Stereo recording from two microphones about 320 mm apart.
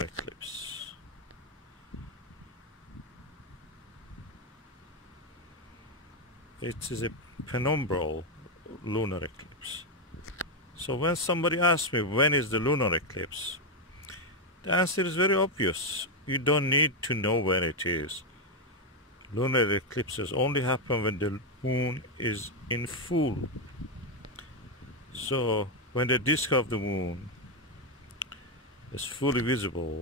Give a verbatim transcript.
Eclipse. It is a penumbral lunar eclipse. So when somebody asks me when is the lunar eclipse, the answer is very obvious. You don't need to know when it is. Lunar eclipses only happen when the moon is in full. So when the disk of the moon is fully visible,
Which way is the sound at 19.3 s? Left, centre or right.
Left.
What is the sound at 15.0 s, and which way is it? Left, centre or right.
Speech, left.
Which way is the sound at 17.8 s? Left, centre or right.
Left.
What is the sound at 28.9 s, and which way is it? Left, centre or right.
Speech, left.